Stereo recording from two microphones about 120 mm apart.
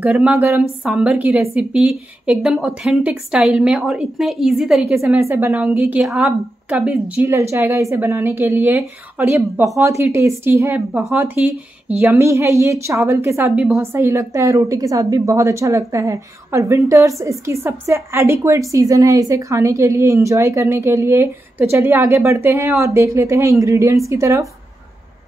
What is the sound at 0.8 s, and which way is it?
A woman's voice, 5° right (ahead or behind).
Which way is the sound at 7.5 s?
25° right (ahead or behind).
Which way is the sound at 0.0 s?
5° right (ahead or behind).